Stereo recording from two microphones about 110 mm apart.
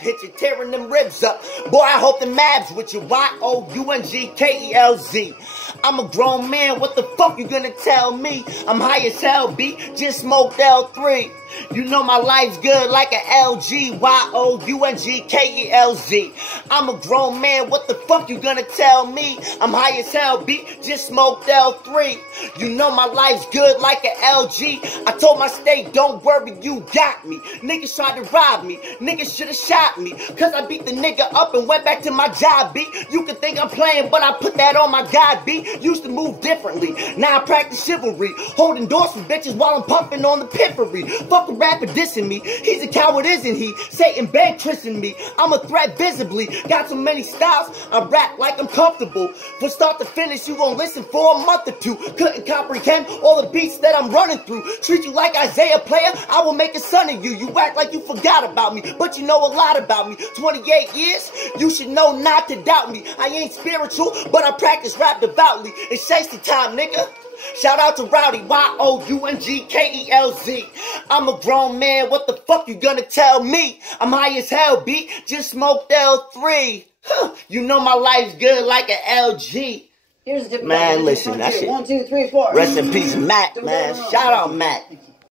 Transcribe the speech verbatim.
Hit you tearing them ribs up. Boy, I hope the Mavs with you. Y O U N G K E L Z. I'm a grown man. What the fuck you gonna tell me? I'm high as hell, B. Just smoked L three. You know my life's good like an L G. Y O U N G K E L Z. I'm a grown man. What the fuck you gonna tell me? I'm high as hell, B. Just smoked L three. You know my life's good like an L G. I told my state, don't worry, you got me. Niggas tried to rob me. Niggas should've shot me. Cause I beat the nigga up and went back to my job, B. You can think I'm playing, but I put that on my God, B. Used to move differently. Now I practice chivalry. Holding doors for bitches while I'm pumping on the periphery. Fuck a rapper dissing me. He's a coward, isn't he? Satan been christened me. I'm a threat visibly. Got so many styles, I rap like I'm comfortable. From start to finish, you gon' listen for a month or two. Couldn't comprehend all the beats that I'm running through. Treat you like Isaiah, player, I will make a son of you. You act like you forgot about me, but you know a lot about me. twenty-eight years, you should know not to doubt me. I ain't spiritual, but I practice rap devoutly. It's shasty time, nigga. Shout out to Rowdy, Y O U N G K E L Z. I'm a grown man, what the fuck you gonna tell me? I'm high as hell, B. Just smoked L three. Huh. You know my life's good like an L G. Here's the man, listen, that shit. One, two, three, four. Rest in peace, Matt, man. Shout out, Matt.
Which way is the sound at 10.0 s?
30° left (ahead or behind).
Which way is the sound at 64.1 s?
25° left (ahead or behind).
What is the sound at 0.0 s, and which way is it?
Music, 20° left (ahead or behind).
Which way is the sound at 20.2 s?
15° left (ahead or behind).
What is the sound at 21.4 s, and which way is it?
Speech, 15° left (ahead or behind).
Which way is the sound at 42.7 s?
20° left (ahead or behind).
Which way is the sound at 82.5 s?
20° left (ahead or behind).